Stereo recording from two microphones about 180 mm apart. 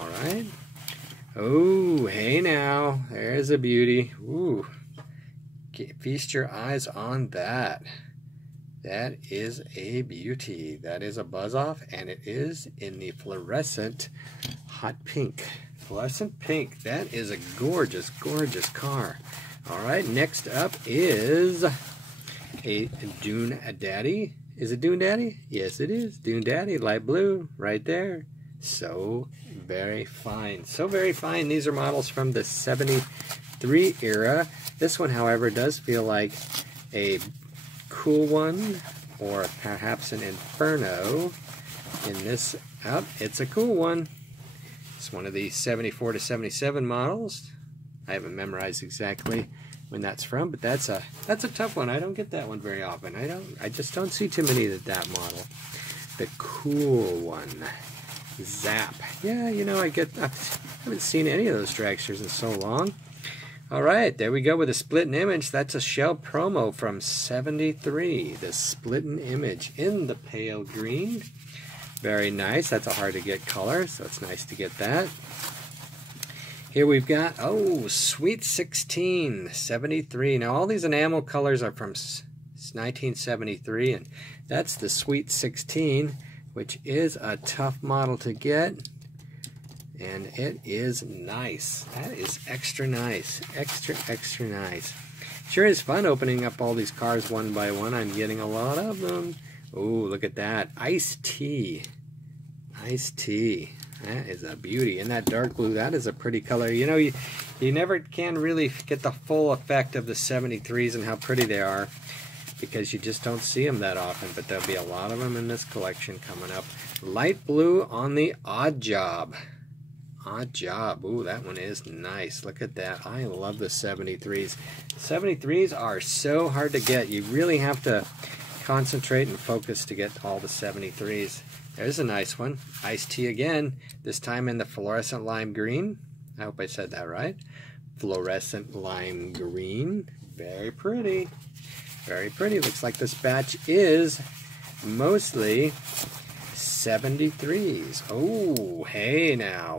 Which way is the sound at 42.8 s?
15° right (ahead or behind).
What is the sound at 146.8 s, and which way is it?
Speech, 15° right (ahead or behind).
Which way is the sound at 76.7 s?
15° right (ahead or behind).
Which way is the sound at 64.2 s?
Centre (ahead or behind).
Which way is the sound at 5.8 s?
Centre (ahead or behind).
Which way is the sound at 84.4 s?
15° right (ahead or behind).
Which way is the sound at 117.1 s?
5° right (ahead or behind).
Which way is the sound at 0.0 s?
5° right (ahead or behind).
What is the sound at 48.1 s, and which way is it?
Speech, 10° right (ahead or behind).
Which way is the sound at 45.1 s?
Centre (ahead or behind).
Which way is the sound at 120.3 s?
Centre (ahead or behind).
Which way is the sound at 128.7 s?
15° right (ahead or behind).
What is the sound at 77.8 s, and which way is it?
Speech, centre (ahead or behind).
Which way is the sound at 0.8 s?
10° right (ahead or behind).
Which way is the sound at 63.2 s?
Centre (ahead or behind).